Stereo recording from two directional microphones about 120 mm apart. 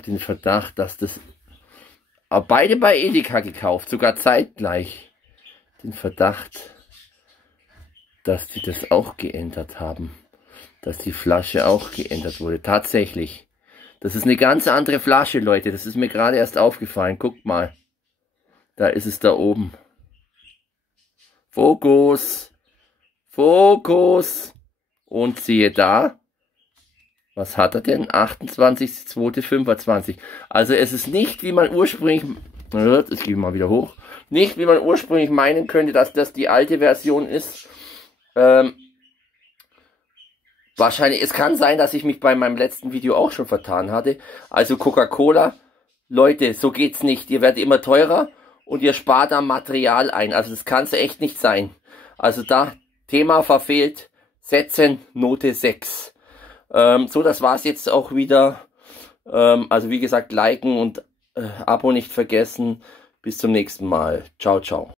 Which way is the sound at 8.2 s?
15° left (ahead or behind).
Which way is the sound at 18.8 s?
15° left (ahead or behind).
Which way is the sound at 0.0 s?
15° left (ahead or behind).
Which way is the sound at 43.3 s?
10° left (ahead or behind).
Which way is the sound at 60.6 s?
Centre (ahead or behind).